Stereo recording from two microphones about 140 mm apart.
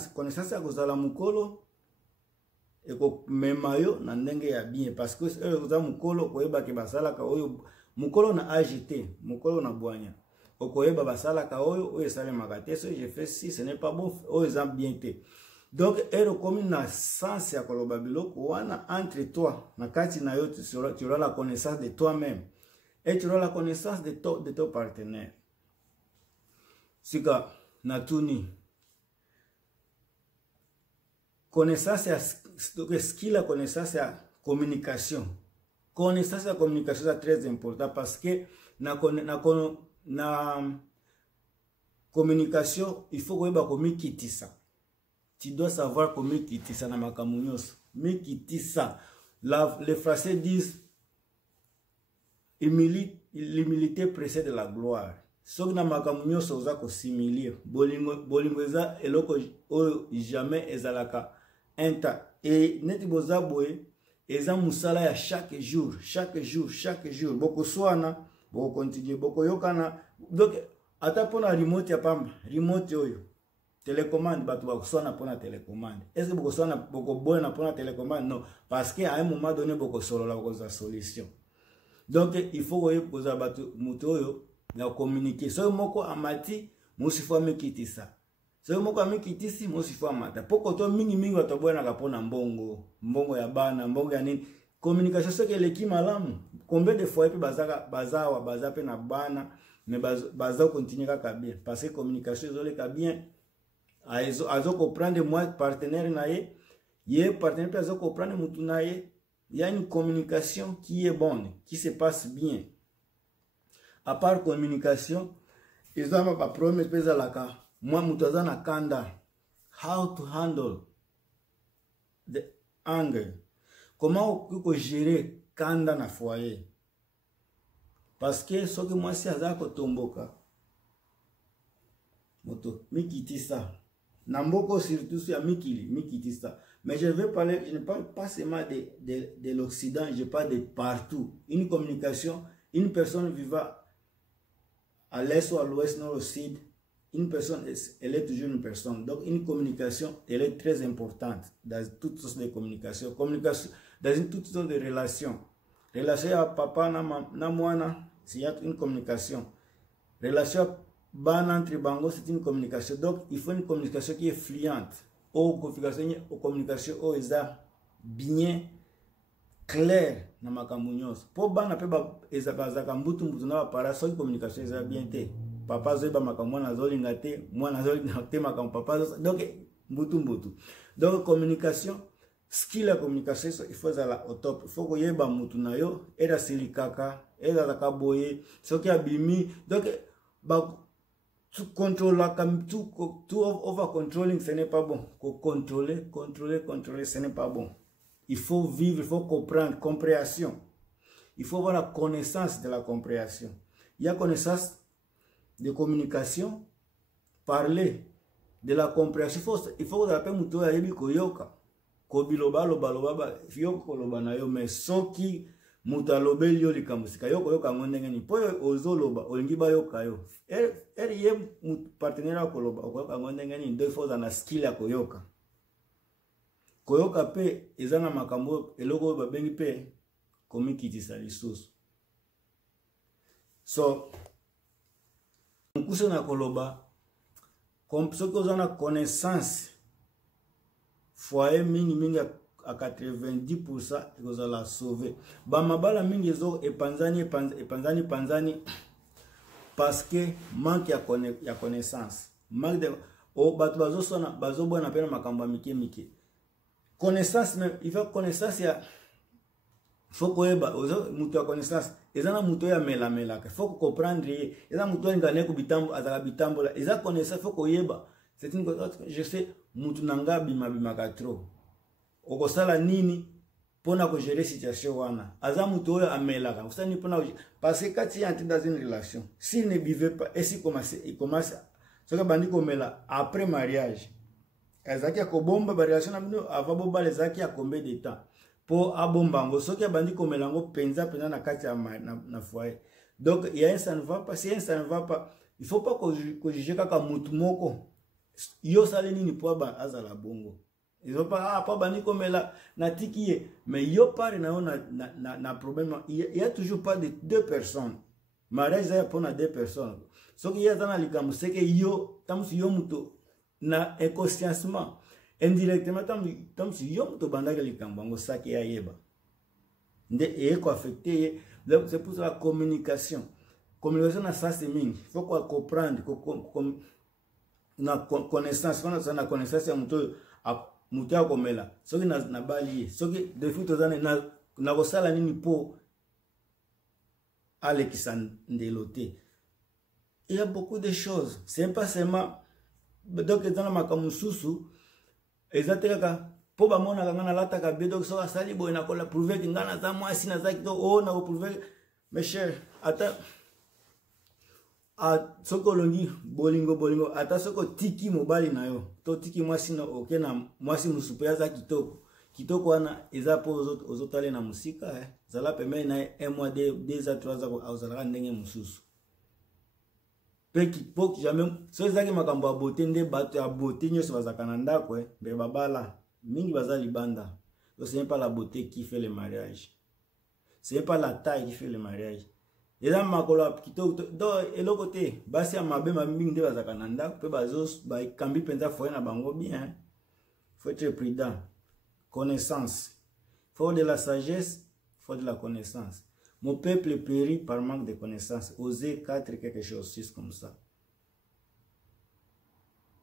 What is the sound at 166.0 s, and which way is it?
Speech, centre (ahead or behind).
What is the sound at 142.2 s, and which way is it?
Speech, 5° right (ahead or behind).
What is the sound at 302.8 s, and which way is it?
Speech, centre (ahead or behind).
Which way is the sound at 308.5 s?
10° right (ahead or behind).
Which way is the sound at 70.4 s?
5° right (ahead or behind).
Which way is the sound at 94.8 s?
10° right (ahead or behind).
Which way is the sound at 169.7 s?
Centre (ahead or behind).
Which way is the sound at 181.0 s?
10° right (ahead or behind).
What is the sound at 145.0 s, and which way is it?
A man's voice, 5° right (ahead or behind).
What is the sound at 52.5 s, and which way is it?
Speech, 10° right (ahead or behind).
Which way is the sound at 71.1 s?
10° right (ahead or behind).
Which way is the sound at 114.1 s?
15° right (ahead or behind).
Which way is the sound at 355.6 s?
15° right (ahead or behind).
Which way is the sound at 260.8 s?
5° right (ahead or behind).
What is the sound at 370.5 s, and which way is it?
A man's voice, 5° right (ahead or behind).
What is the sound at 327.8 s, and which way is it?
A man's voice, 10° right (ahead or behind).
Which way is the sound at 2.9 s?
5° right (ahead or behind).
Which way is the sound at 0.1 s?
10° right (ahead or behind).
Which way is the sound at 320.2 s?
5° right (ahead or behind).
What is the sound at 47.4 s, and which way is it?
Speech, 5° right (ahead or behind).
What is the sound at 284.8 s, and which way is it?
A man's voice, 5° right (ahead or behind).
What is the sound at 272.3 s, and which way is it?
A man's voice, 10° right (ahead or behind).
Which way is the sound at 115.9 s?
10° right (ahead or behind).